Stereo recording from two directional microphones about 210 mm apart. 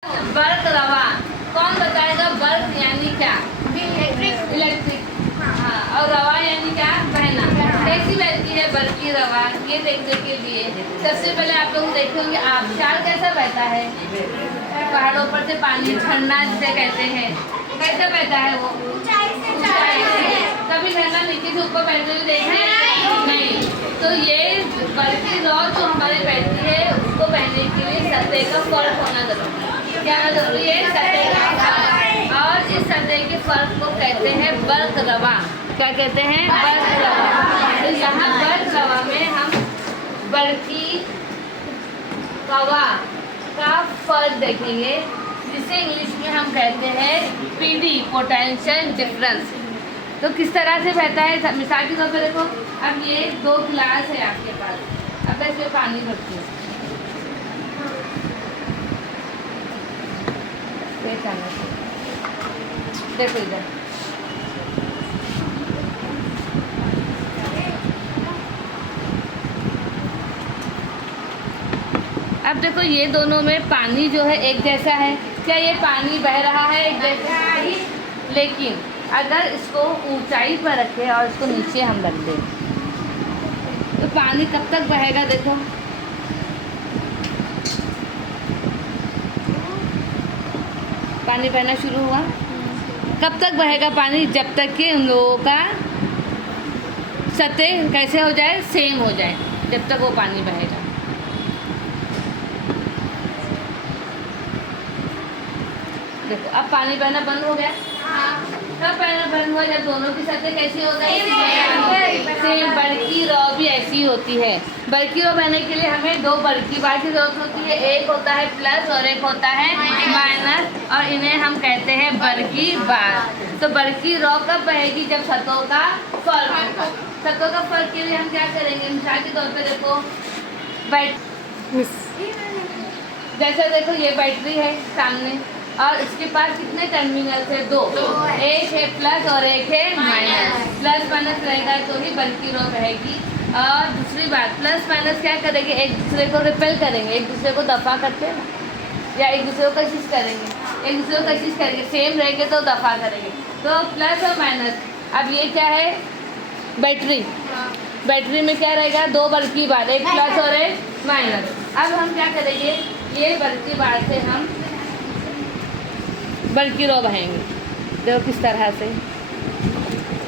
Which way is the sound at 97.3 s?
35° right (ahead or behind).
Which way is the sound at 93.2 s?
35° right (ahead or behind).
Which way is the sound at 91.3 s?
30° right (ahead or behind).